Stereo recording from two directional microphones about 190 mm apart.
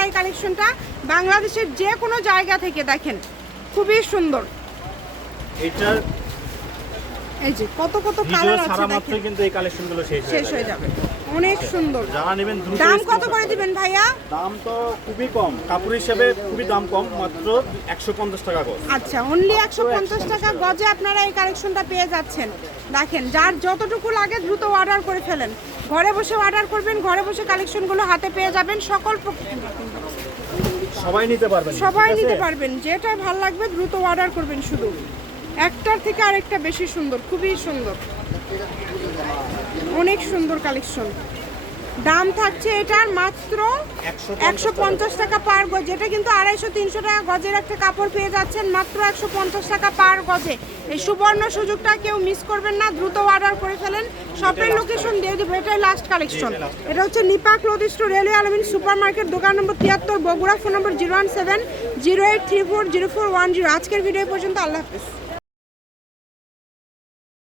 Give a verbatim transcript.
এই কালেকশনটা বাংলাদেশের যে কোনো জায়গা থেকে দেখেন খুবই সুন্দর। এটার এই যে কত কত কালার আছে সারা মাত্র কিন্তু এই কালেকশনগুলো শেষ শেষ হয়ে যাবে। অনেক সুন্দর, যারা নেবেন দ্রুত। দাম কত করে দিবেন ভাইয়া? দাম তো খুবই কম, কাপড় হিসেবে খুবই দাম কম, মাত্র একশো পঞ্চাশ টাকা গজ। আচ্ছা, অনলি একশো পঞ্চাশ টাকা গজে আপনারা এই কালেকশনটা পেয়ে যাচ্ছেন। দেখেন, যার যতটুকু লাগে দ্রুত অর্ডার করে ফেলেন। ঘরে বসে অর্ডার করবেন, ঘরে বসে কালেকশনগুলো হাতে পেয়ে যাবেন। সকল সবাই নিতে পারবেন, সবাই নিতে পারবেন। যেটা ভালো লাগবে দ্রুত অর্ডার করবেন। শুধু একটার থেকে আরেকটা বেশি সুন্দর, খুবই সুন্দর, অনেক সুন্দর কালেকশন। দাম থাকছে এটার মাত্র একশো পঞ্চাশ টাকা পার গজ। যেটা কিন্তু আড়াইশো তিনশো টাকা গজের একটা কাপড় পেয়ে যাচ্ছেন মাত্র একশো পঞ্চাশ টাকা পার গজে। এই সুবর্ণ সুযোগটা কেউ মিস করবেন না, দ্রুত অর্ডার করে ফেলেন। শপের লোকেশন দিয়ে দেবো, এটাই লাস্ট কালেকশন। এটা হচ্ছে নিপা ক্লথ স্টোর, রেলওয়ে আলমিন সুপার মার্কেট, দোকান নম্বর তিয়াত্তর, Bogura. Phone number zero one seven zero eight three four zero four one zero. আজকের ভিডিও পর্যন্ত, আল্লাহ হাফেজ।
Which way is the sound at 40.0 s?
10° right (ahead or behind).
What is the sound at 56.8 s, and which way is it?
Speech, 15° left (ahead or behind).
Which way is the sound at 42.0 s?
10° right (ahead or behind).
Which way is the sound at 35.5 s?
10° right (ahead or behind).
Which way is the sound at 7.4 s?
15° right (ahead or behind).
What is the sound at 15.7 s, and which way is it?
Speech, 10° left (ahead or behind).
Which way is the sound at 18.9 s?
15° right (ahead or behind).